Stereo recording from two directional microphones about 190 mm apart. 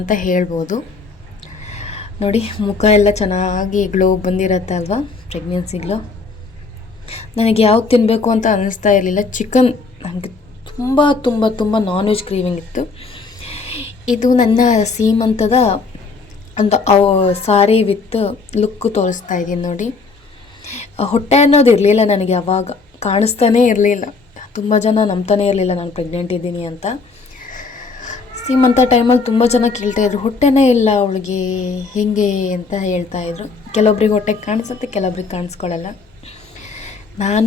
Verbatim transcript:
ಅಂತ ಹೇಳ್ಬೋದು. ನೋಡಿ ಮುಖ ಎಲ್ಲ ಚೆನ್ನಾಗಿ ಗ್ಲೋ ಬಂದಿರತ್ತೆ ಅಲ್ವಾ ಪ್ರೆಗ್ನೆನ್ಸಿ ಗ್ಲೋ. ನನಗೆ ಯಾವ್ದು ತಿನ್ನಬೇಕು ಅಂತ ಅನ್ನಿಸ್ತಾ ಇರಲಿಲ್ಲ. ಚಿಕನ್ ನನಗೆ ತುಂಬ ತುಂಬ ತುಂಬ ನಾನ್ ವೆಜ್ ಕ್ರೇವಿಂಗ್ ಇತ್ತು. ಇದು ನನ್ನ ಸೀಮಂತದ ಒಂದು ಸಾರಿ ವಿತ್ ಲುಕ್ಕು ತೋರಿಸ್ತಾ ಇದ್ದೀನಿ ನೋಡಿ. ಹೊಟ್ಟೆ ಅನ್ನೋದು ಇರಲಿಲ್ಲ ನನಗೆ, ಅವಾಗ ಕಾಣಿಸ್ತಾನೇ ಇರಲಿಲ್ಲ. ತುಂಬ ಜನ ನಂಬ್ತಾನೇ ಇರಲಿಲ್ಲ ನಾನು ಪ್ರೆಗ್ನೆಂಟ್ ಇದ್ದೀನಿ ಅಂತ. ಸೀಮಂತ ಟೈಮಲ್ಲಿ ತುಂಬ ಜನ ಕೇಳ್ತಾಯಿದ್ರು ಹೊಟ್ಟೆನೇ ಇಲ್ಲ ಅವಳಿಗೆ ಹೇಗೆ ಅಂತ ಹೇಳ್ತಾಯಿದ್ರು. ಕೆಲವೊಬ್ರಿಗೆ ಹೊಟ್ಟೆಗೆ ಕಾಣಿಸುತ್ತೆ, ಕೆಲವೊಬ್ರಿಗೆ ಕಾಣಿಸ್ಕೊಳ್ಳಲ್ಲ. ನಾನು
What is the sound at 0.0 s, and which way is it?
A woman's voice, 45° left (ahead or behind).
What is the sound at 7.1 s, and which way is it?
A woman's voice, 30° left (ahead or behind).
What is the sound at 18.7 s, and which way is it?
A woman's voice, 35° left (ahead or behind).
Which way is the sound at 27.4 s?
45° left (ahead or behind).